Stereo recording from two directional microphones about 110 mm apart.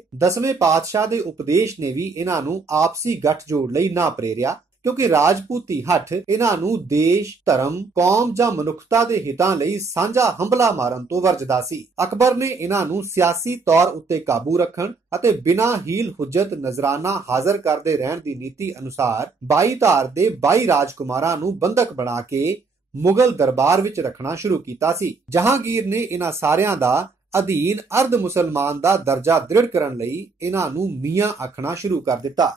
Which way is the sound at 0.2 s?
30° right (ahead or behind).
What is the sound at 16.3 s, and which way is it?
Speech, 25° right (ahead or behind).